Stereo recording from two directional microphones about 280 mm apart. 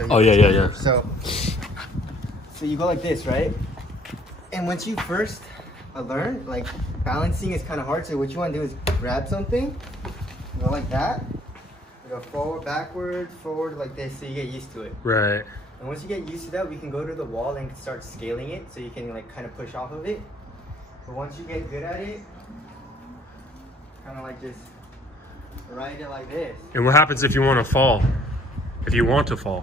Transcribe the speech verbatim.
Oh yeah, yeah, yeah. So, so you go like this, right? And once you first uh, learn, like balancing is kind of hard. So what you want to do is grab something, go like that, go forward, backward, forward like this, so you get used to it. Right. And once you get used to that, we can go to the wall and start scaling it, so you can like kind of push off of it. But once you get good at it, kind of like just ride it like this. And what happens if you want to fall? If you want to fall?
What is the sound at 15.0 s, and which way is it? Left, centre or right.
A man's voice, centre.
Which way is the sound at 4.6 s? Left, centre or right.
Centre.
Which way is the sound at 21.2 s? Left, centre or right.
Centre.